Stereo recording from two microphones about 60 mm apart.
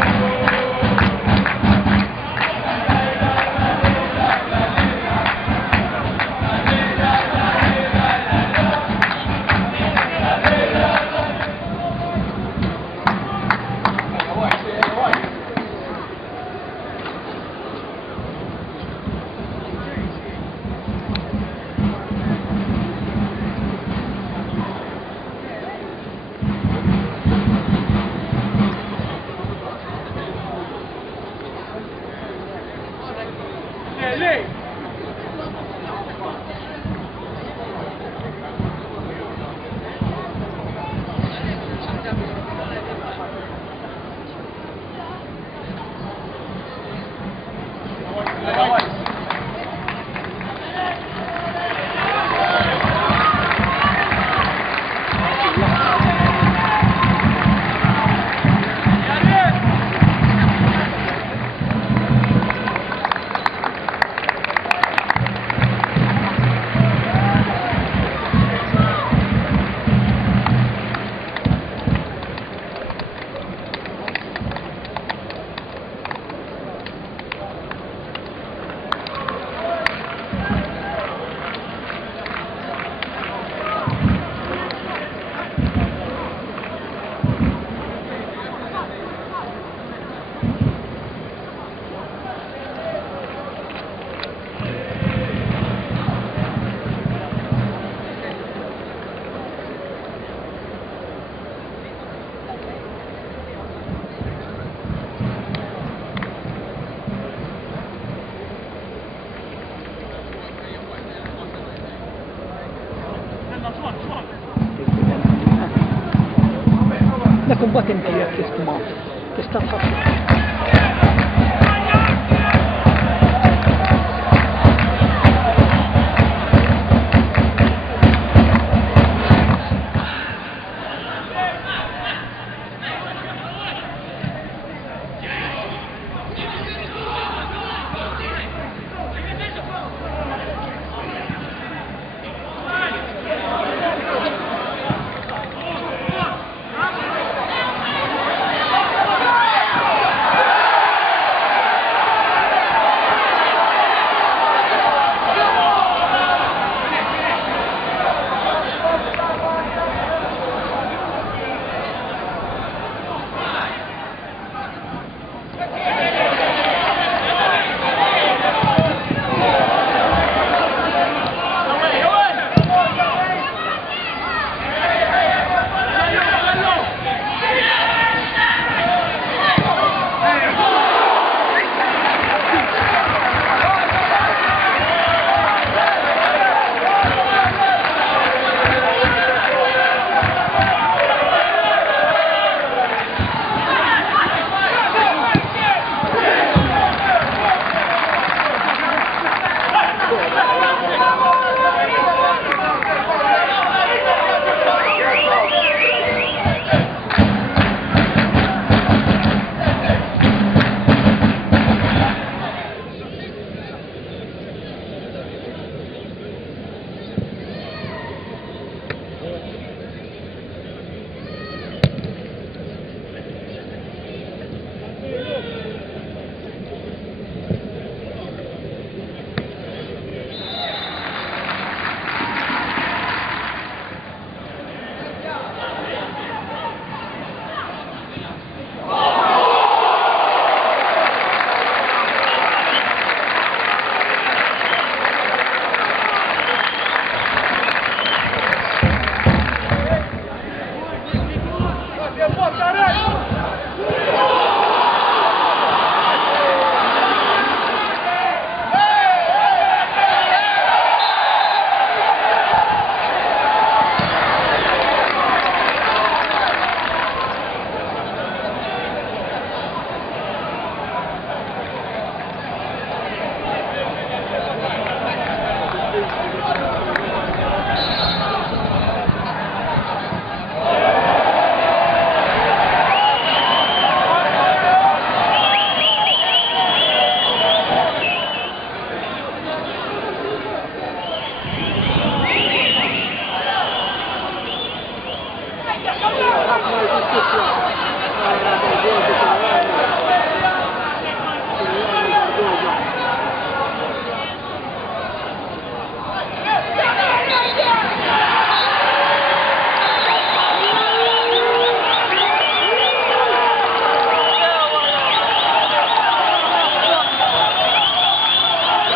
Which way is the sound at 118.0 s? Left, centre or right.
Centre.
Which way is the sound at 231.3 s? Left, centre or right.
Centre.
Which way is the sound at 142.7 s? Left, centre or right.
Centre.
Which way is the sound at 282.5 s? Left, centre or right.
Centre.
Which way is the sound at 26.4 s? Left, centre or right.
Centre.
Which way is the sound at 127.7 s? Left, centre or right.
Centre.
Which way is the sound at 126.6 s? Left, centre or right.
Centre.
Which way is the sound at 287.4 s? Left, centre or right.
Centre.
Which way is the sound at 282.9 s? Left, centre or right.
Centre.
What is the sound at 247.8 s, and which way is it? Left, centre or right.
Applause, centre.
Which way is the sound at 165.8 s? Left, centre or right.
Centre.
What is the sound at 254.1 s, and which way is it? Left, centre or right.
Basketball bounce, centre.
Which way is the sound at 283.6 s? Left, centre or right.
Centre.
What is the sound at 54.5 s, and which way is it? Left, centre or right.
Applause, centre.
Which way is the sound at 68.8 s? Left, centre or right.
Centre.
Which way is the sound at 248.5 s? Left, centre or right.
Centre.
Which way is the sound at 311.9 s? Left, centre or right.
Left.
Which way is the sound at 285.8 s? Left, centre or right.
Left.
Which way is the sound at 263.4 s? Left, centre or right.
Centre.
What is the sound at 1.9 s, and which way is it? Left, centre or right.
Crowd, centre.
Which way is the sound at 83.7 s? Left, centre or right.
Centre.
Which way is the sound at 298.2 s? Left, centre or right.
Centre.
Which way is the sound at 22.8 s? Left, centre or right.
Centre.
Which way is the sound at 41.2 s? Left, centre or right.
Centre.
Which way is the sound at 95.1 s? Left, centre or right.
Centre.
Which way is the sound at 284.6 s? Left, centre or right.
Centre.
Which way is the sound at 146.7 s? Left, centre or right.
Centre.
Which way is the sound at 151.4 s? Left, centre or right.
Centre.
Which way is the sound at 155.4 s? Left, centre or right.
Centre.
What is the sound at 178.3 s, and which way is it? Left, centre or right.
Basketball bounce, centre.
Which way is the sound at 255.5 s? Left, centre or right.
Centre.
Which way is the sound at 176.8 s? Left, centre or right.
Centre.